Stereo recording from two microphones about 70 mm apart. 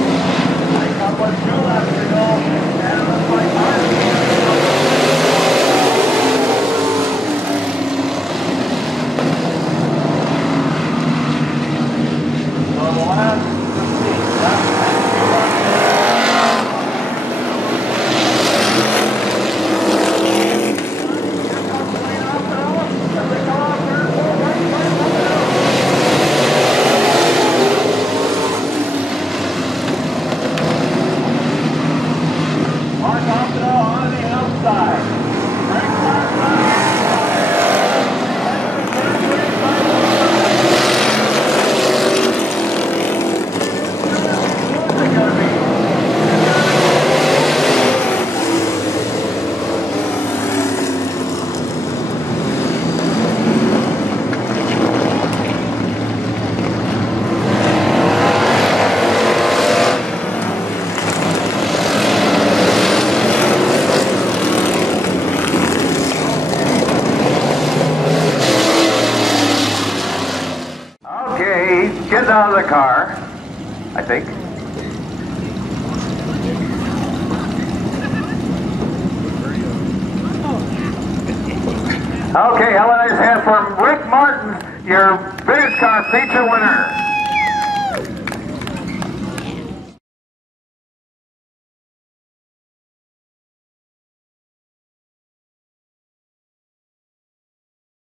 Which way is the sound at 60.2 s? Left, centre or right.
Left.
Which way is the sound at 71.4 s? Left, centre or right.
Centre.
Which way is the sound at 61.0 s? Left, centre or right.
Left.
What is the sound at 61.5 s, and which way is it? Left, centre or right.
Vehicle, centre.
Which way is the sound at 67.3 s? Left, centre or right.
Centre.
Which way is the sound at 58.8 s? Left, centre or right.
Centre.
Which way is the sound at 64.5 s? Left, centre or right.
Left.